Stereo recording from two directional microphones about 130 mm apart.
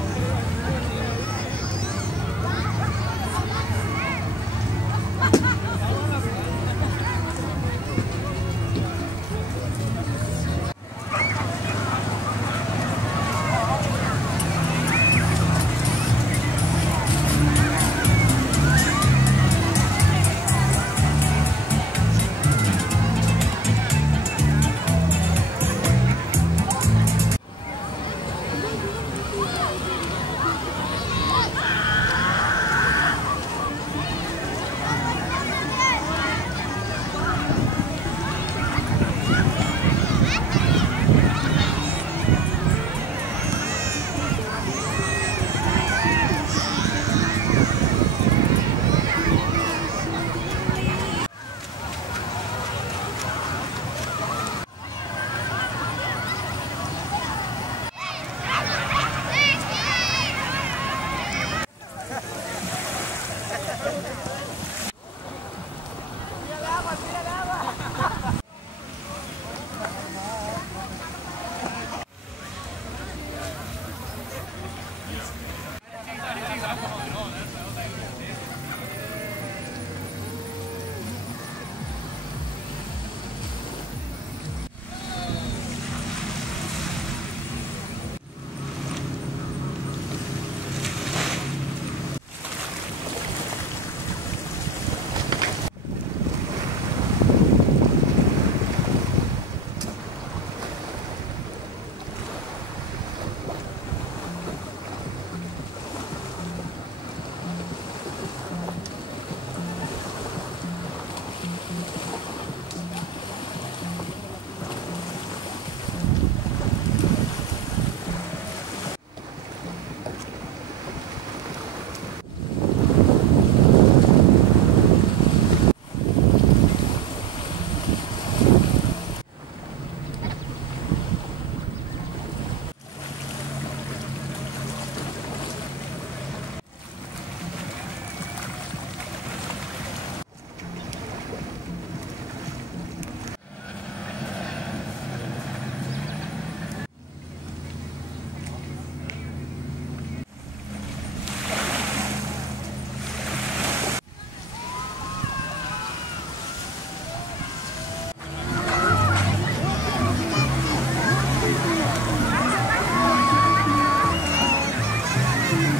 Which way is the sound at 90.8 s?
Centre (ahead or behind).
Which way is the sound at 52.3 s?
35° left (ahead or behind).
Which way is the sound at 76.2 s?
5° right (ahead or behind).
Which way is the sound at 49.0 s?
30° right (ahead or behind).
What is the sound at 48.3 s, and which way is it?
Run, 35° right (ahead or behind).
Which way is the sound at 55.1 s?
30° left (ahead or behind).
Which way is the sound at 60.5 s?
15° right (ahead or behind).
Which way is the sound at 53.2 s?
35° left (ahead or behind).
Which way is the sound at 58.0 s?
5° right (ahead or behind).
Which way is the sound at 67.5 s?
15° left (ahead or behind).